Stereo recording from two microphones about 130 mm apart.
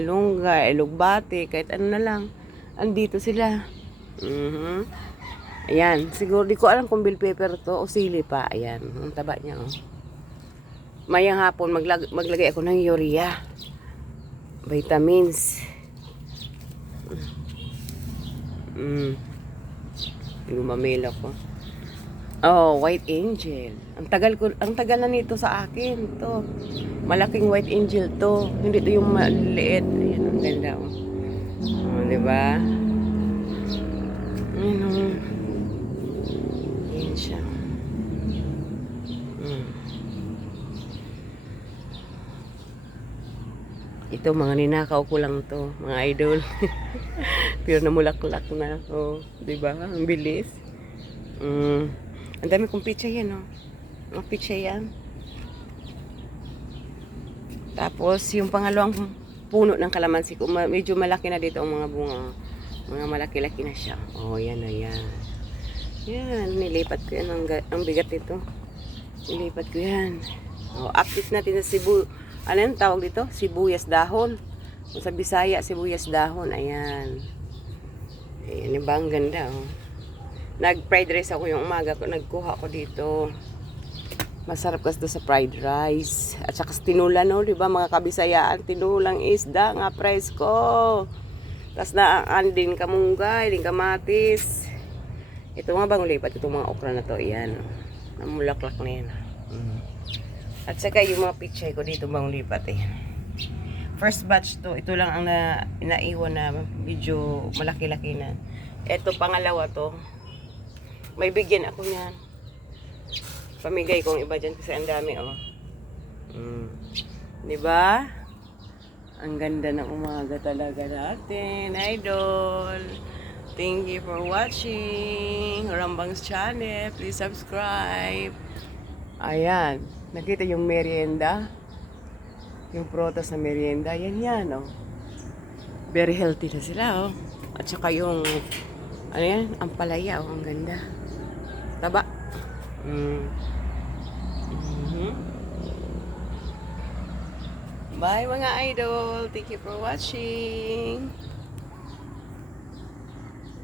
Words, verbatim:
Lungga, Elugbate, kahit ano na lang. Andito sila. Uh-huh. Ayan, siguro di ko alam kung bell pepper to o sili pa. Ayan, ang taba niya. Oh. Mayang hapon maglag maglagay ako ng urea. Vitamins. Mm. Lumamil ako. Oh, white angel. Ang tagal ko, ang tagal na nito sa akin. To. Malaking white angel to. Hindi to yung maliit. Ayan, ang ganda. Oh, oh di ba? Ano? Ayan siya. Mm. Ito, mga ninakaw ko lang to, mga idol. Pero namulaklak na ako. Diba? Ang bilis. Mm. Ang dami kong pizza yan, oh. Ang pizza yan. Tapos, yung pangalawang puno ng kalamansi ko, medyo malaki na dito ang mga bunga. Mga malaki-laki na siya. Oh, yan na yan. Yan, nilipat ko yan. Ang, ang bigat ito. Nilipat ko yan. Oh, update natin sa Cebu. Ano yung tawag dito? Sibuyas dahon. Kung sa Bisaya, sibuyas dahon. Ayan. Ayan, ba? Ang ganda, oh. Nag-fried rice ako yung umaga ko. Nagkuha ko dito. Masarap kasi sa fried rice. At saka tinula, no? Diba mga Kabisayaan? Tinulang isda nga price ko. Tapos na ang din kamunggay, din kamatis. Ito nga bang lipat? Itong mga okra na to. Ayan. Namulaklak na yan. Mm. At saka yung mga pichay ko dito bang lipat eh. First batch to, ito lang ang na, naiwan na medyo malaki-laki na. Ito pangalawa to. May bigyan ako niyan. Pamigay kong iba dyan kasi ang dami oh. Mm. Diba? Ang ganda ng umaga talaga natin, idol. Thank you for watching Rambang's channel. Please subscribe. Ayan. Nakita yung merienda. Yung prutas na merienda. Yan yan, oh. Very healthy na sila, oh. At saka yung, ano yan? Ampalaya, oh. Ang ganda. Taba. Mm. Mm-hmm. Bye, mga idol. Thank you for watching.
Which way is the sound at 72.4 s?
5° left (ahead or behind).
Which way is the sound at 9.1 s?
10° right (ahead or behind).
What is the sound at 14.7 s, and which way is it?
Speech, 10° right (ahead or behind).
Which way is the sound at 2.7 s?
10° right (ahead or behind).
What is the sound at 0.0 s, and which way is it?
Speech, 5° right (ahead or behind).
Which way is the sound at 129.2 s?
15° right (ahead or behind).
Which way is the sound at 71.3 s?
15° right (ahead or behind).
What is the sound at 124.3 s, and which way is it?
Speech, 10° right (ahead or behind).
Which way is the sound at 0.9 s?
5° right (ahead or behind).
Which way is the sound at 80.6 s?
Centre (ahead or behind).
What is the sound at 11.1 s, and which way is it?
Speech, 10° right (ahead or behind).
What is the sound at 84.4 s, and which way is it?
Speech, 30° left (ahead or behind).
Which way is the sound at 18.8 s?
5° left (ahead or behind).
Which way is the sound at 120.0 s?
25° right (ahead or behind).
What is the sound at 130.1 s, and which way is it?
Speech, 15° left (ahead or behind).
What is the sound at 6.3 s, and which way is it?
Speech, 20° left (ahead or behind).